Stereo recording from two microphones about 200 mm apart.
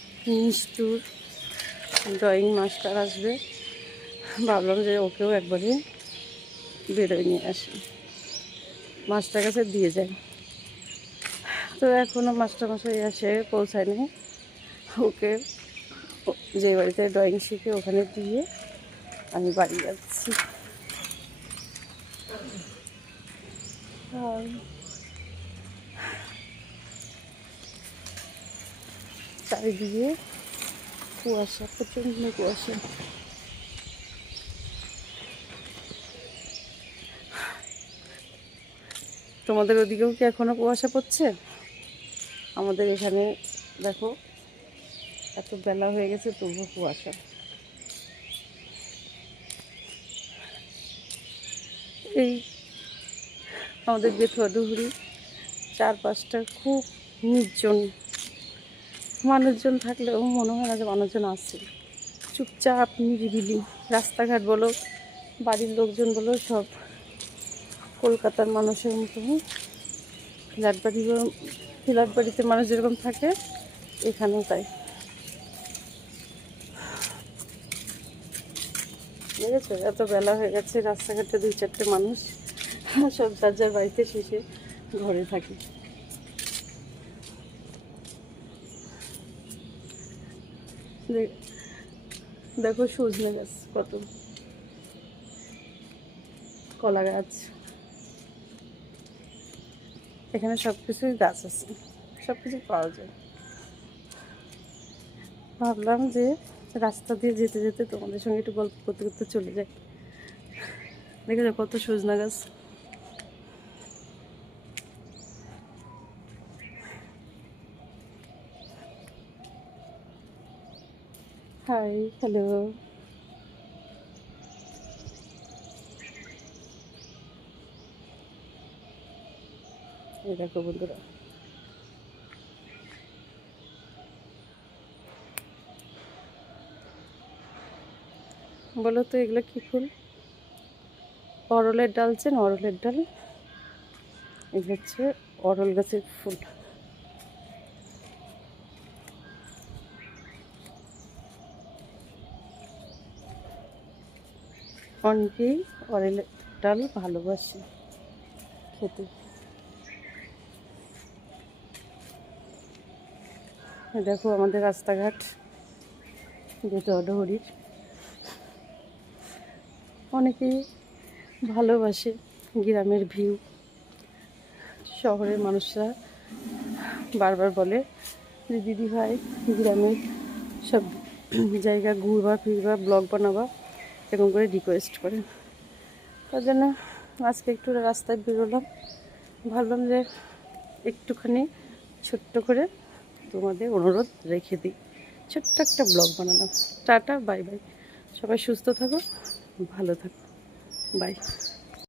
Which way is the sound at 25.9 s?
10° right (ahead or behind).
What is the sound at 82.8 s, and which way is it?
Speech, 25° right (ahead or behind).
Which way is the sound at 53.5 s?
5° right (ahead or behind).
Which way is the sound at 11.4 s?
5° right (ahead or behind).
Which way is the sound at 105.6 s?
10° right (ahead or behind).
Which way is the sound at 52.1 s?
10° right (ahead or behind).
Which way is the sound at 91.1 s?
5° right (ahead or behind).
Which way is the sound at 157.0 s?
10° right (ahead or behind).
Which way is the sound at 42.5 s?
5° right (ahead or behind).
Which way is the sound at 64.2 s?
10° right (ahead or behind).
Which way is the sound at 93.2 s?
35° right (ahead or behind).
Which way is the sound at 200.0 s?
10° right (ahead or behind).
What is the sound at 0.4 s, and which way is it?
Speech, 15° right (ahead or behind).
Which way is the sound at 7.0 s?
5° right (ahead or behind).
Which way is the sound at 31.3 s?
45° right (ahead or behind).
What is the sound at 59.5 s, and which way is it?
Speech, centre (ahead or behind).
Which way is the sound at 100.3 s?
5° right (ahead or behind).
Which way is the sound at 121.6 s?
20° right (ahead or behind).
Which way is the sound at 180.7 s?
20° right (ahead or behind).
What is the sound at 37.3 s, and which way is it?
Insect, centre (ahead or behind).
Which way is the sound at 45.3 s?
40° right (ahead or behind).